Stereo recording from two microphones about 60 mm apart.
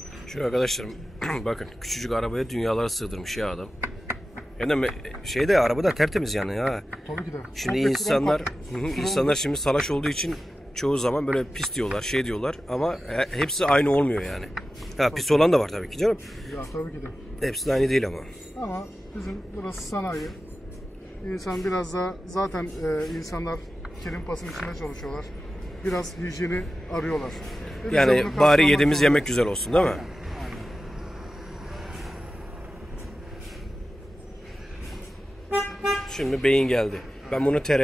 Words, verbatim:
Şu arkadaşlarım bakın küçücük arabaya dünyaları sığdırmış ya adam. Yani şeyde araba da tertemiz yani ya. Tabii ki de. Şimdi insanlar insanlar şimdi salaş olduğu için çoğu zaman böyle pis diyorlar, şey diyorlar ama hepsi aynı olmuyor yani. Ha tabii. Pis olan da var tabii ki canım. Ya tabii ki de. Hepsi de aynı değil ama. Ama bizim burası sanayi. İnsan biraz da zaten e, insanlar kirin pasın içinde çalışıyorlar. Biraz hijyeni arıyorlar. E yani bari yediğimiz olur. Yemek güzel olsun değil mi? Aynen. Aynen. Şimdi beyin geldi. Ben bunu tere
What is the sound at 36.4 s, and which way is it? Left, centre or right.
A man's voice, centre.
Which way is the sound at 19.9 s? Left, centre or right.
Left.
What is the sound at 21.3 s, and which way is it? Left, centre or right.
A man's voice, centre.